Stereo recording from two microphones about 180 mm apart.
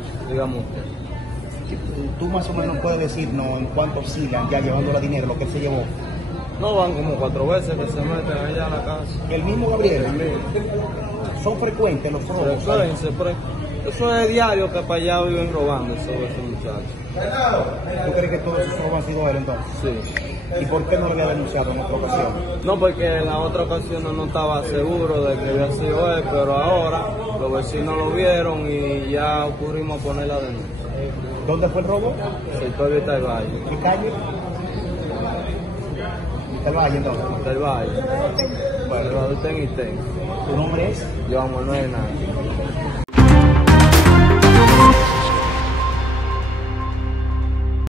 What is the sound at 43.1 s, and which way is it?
Music, centre (ahead or behind).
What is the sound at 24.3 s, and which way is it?
A man's voice, 15° right (ahead or behind).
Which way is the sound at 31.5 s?
35° right (ahead or behind).